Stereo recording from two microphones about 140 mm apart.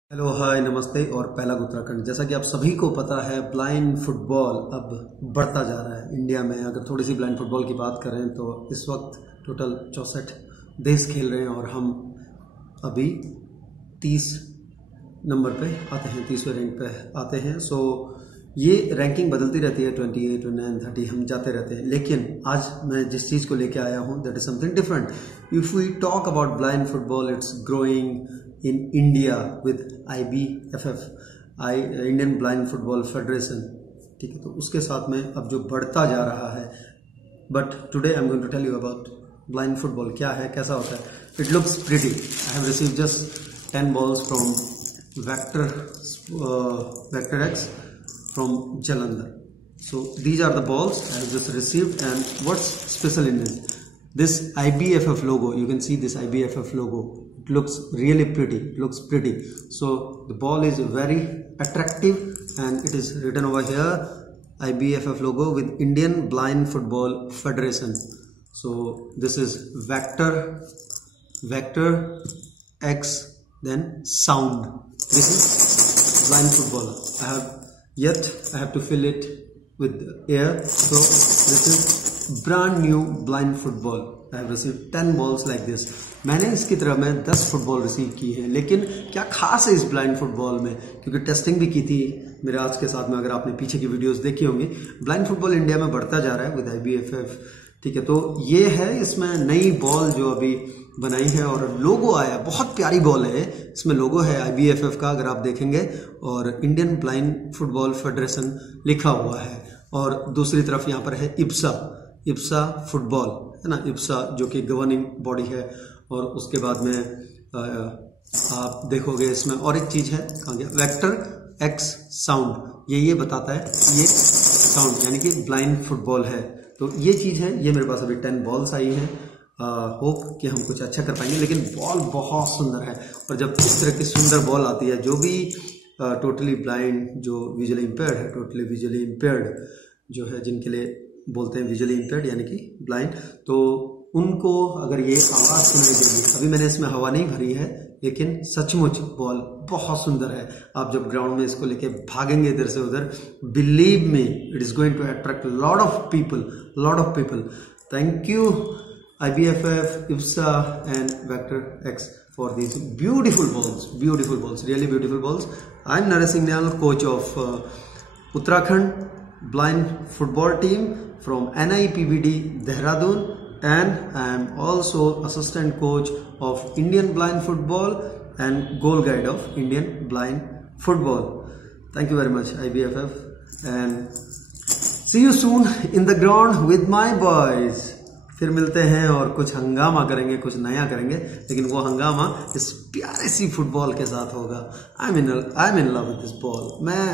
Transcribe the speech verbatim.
Hello hi नमस्ते और पहला उत्तराखंड। जैसा कि आप सभी को पता है, ब्लाइंड फुटबॉल अब बढ़ता जा रहा है इंडिया में। अगर थोड़ी सी ब्लाइंड फुटबॉल की बात करें तो इस वक्त टोटल चौंसठ देश खेल रहे हैं और हम अभी तीस नंबर पे आते हैं, तीसवें रैंक पे आते हैं। सो ये रैंकिंग बदलती रहती है, twenty eight, twenty nine, thirty हम जाते रहते हैं। लेकिन आज मैं जिस चीज़ को लेके आया हूँ that is something different. If we talk about blind football, it's growing in India with I B F F, I Indian Blind Football Federation, ठीक है। तो उसके साथ में अब जो बढ़ता जा रहा है, but today I am going to tell you about blind football क्या है, कैसा होता है। It looks pretty. I have received just ten balls from vector vector x from Jalandhar. So these are the balls I have just received, and what's special in it? This I B F F logo, you can see this I B F F logo. It looks really pretty. It looks pretty. So the ball is very attractive, and it is written over here I B F F logo with Indian Blind Football Federation. So this is Vector, Vector X, then sound. This is blind football. I have yet I have to fill it with air. So this is brand new blind football. I have received ten balls like this. मैंने इसकी तरह मैं दस football receive की है। लेकिन क्या खास है इस ब्लाइंड फुटबॉल में, क्योंकि टेस्टिंग भी की थी मेरे आज के साथ में, अगर आपने पीछे की वीडियोस देखी होंगी। ब्लाइंड फुटबॉल इंडिया में बढ़ता जा रहा है with I B F F, ठीक है। तो ये है इसमें नई बॉल जो अभी बनाई है और लोगो आया, बहुत प्यारी बॉल है। इसमें लोगो है आई बी एफ एफ का, अगर आप देखेंगे, और इंडियन ब्लाइंड फुटबॉल फेडरेशन लिखा हुआ है। और दूसरी तरफ यहाँ पर है इप्सा, इप्सा फुटबॉल है ना, इप्सा जो कि गवर्निंग बॉडी है। और उसके बाद में आ, आप देखोगे इसमें और एक चीज है, कहाँ गया, वेक्टर एक्स साउंड। ये ये बताता है ये साउंड यानी कि ब्लाइंड फुटबॉल है। तो ये चीज है। ये मेरे पास अभी टेन बॉल्स आई हैं। होप कि हम कुछ अच्छा कर पाएंगे। लेकिन बॉल बहुत सुंदर है, और जब इस तरह की सुंदर बॉल आती है, जो भी टोटली ब्लाइंड, जो विजुअली इम्पेयर्ड है, टोटली विजुअली इम्पेयर्ड जो है, जिनके लिए बोलते हैं विजुअली इम्पेयर्ड यानी कि ब्लाइंड, तो उनको अगर ये आवाज़ सुनाई देगी। अभी मैंने इसमें हवा नहीं भरी है, लेकिन सचमुच बॉल बहुत सुंदर है। आप जब ग्राउंड में इसको लेके भागेंगे इधर से उधर, believe me it is going to attract lot of people, lot of people. Thank you I B F F, Ipsa and vector x for these beautiful balls, beautiful balls, really beautiful balls. I'm Naresh Singhnial, coach of uh, Uttarakhand blind football team from N I P B D Dehradun, and I am also assistant coach of Indian blind football and goal guide of Indian blind football. Thank you very much I B F F, and see you soon in the ground with my boys. फिर मिलते हैं और कुछ हंगामा करेंगे, कुछ नया करेंगे, लेकिन वो हंगामा इस प्यारी सी फुटबॉल के साथ होगा। I am in I am in love with this ball. मैं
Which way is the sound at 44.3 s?
25° left (ahead or behind).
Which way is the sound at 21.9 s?
10° left (ahead or behind).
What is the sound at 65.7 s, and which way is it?
Speech, centre (ahead or behind).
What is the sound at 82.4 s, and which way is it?
A man's voice, 10° left (ahead or behind).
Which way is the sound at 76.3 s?
10° left (ahead or behind).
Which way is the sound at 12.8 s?
10° left (ahead or behind).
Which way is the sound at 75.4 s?
20° left (ahead or behind).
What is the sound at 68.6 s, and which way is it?
A man's voice, 10° left (ahead or behind).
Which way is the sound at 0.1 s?
10° left (ahead or behind).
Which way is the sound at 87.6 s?
10° left (ahead or behind).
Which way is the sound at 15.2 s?
10° left (ahead or behind).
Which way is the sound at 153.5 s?
10° left (ahead or behind).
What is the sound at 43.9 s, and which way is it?
Speech, 10° left (ahead or behind).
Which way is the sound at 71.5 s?
5° left (ahead or behind).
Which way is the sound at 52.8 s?
5° left (ahead or behind).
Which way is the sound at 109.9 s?
5° left (ahead or behind).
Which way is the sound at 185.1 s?
10° left (ahead or behind).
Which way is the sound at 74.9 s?
20° left (ahead or behind).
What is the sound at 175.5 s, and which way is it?
A man's voice, 10° left (ahead or behind).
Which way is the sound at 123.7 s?
20° left (ahead or behind).